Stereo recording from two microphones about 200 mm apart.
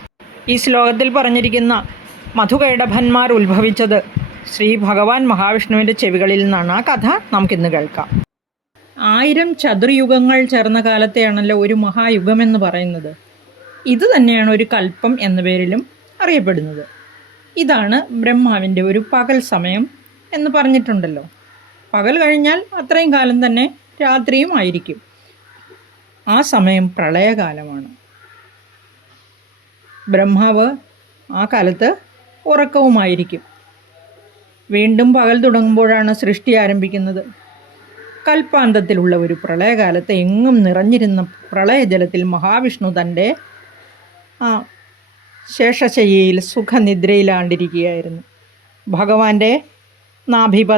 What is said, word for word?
ഈ ശ്ലോകത്തിൽ പറഞ്ഞിരിക്കുന്ന മധുകൈടഭന്മാർ ഉത്ഭവിച്ചത് ശ്രീ ഭഗവാൻ മഹാവിഷ്ണുവിൻ്റെ ചെവികളിൽ നിന്നാണ്. ആ കഥ നമുക്കിന്ന് കേൾക്കാം. ആയിരം ചതുർയുഗങ്ങൾ ചേർന്ന കാലത്തെയാണല്ലോ ഒരു മഹായുഗമെന്ന് പറയുന്നത്. ഇത് തന്നെയാണ് ഒരു കൽപ്പം എന്ന പേരിലും അറിയപ്പെടുന്നത്. ഇതാണ് ബ്രഹ്മാവിൻ്റെ ഒരു പകൽ സമയം എന്ന് പറഞ്ഞിട്ടുണ്ടല്ലോ. പകൽ കഴിഞ്ഞാൽ അത്രയും കാലം തന്നെ രാത്രിയും ആയിരിക്കും. ആ സമയം പ്രളയകാലമാണ്. ബ്രഹ്മാവ് ആ കാലത്ത് ഉറക്കവുമായിരിക്കും. വീണ്ടും പകൽ തുടങ്ങുമ്പോഴാണ് സൃഷ്ടി ആരംഭിക്കുന്നത്. കൽപ്പാന്തത്തിലുള്ള ഒരു പ്രളയകാലത്ത് എങ്ങും നിറഞ്ഞിരുന്ന പ്രളയജലത്തിൽ മഹാവിഷ്ണു തൻ്റെ ആ ശേഷശയ്യയിൽ സുഖനിദ്രയിലാണ്ടിരിക്കുകയായിരുന്നു. ഭഗവാന്റെ നാഭിപ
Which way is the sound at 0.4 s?
15° right (ahead or behind).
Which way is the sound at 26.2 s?
50° right (ahead or behind).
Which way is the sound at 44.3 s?
50° right (ahead or behind).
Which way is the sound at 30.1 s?
55° right (ahead or behind).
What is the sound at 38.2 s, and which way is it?
Speech, 50° right (ahead or behind).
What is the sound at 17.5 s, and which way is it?
A woman's voice, 50° right (ahead or behind).